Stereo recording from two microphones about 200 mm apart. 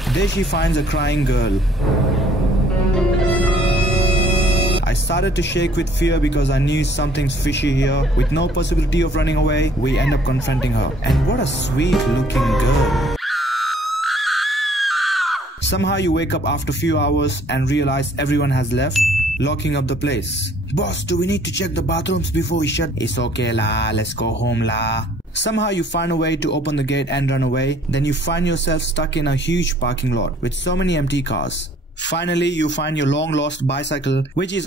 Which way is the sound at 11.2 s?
60° left (ahead or behind).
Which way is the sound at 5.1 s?
60° left (ahead or behind).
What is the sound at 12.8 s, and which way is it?
Screaming, centre (ahead or behind).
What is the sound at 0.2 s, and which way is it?
Speech, 60° left (ahead or behind).